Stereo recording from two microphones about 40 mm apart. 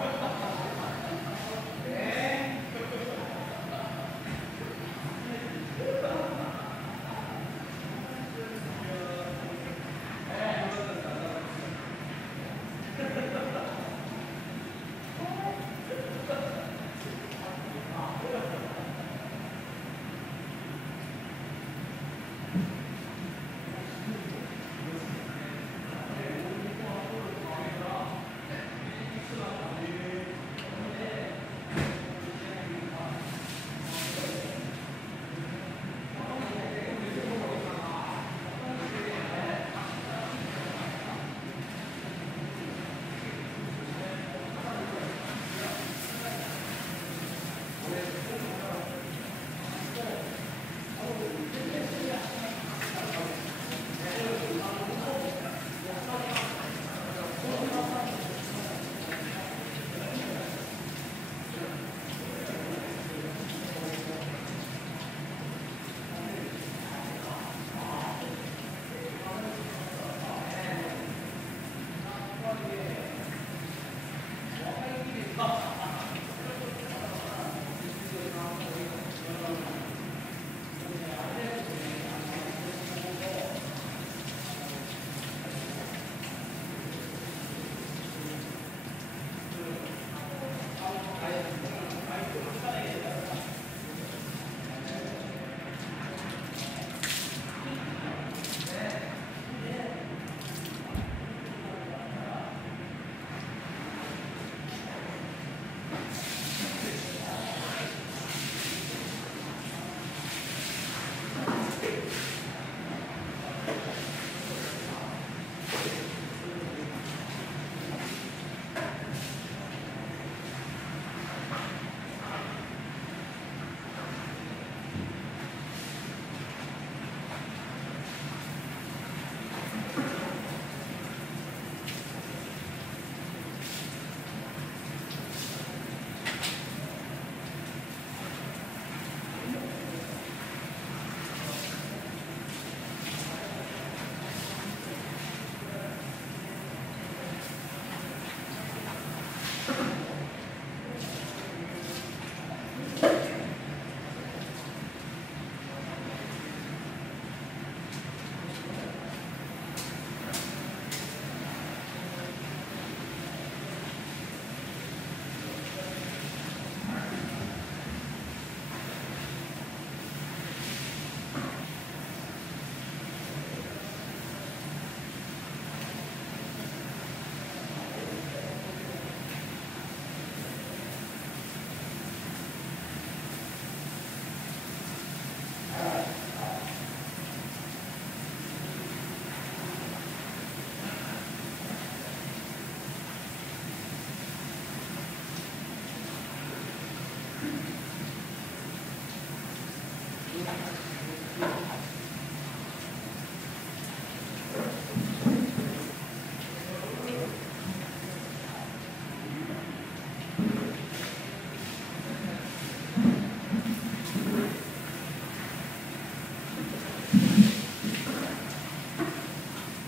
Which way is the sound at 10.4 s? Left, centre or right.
Centre.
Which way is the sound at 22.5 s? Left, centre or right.
Left.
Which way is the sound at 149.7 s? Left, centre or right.
Left.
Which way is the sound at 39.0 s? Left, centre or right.
Centre.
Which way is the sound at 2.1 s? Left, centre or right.
Centre.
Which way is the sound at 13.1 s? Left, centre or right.
Centre.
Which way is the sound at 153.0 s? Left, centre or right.
Centre.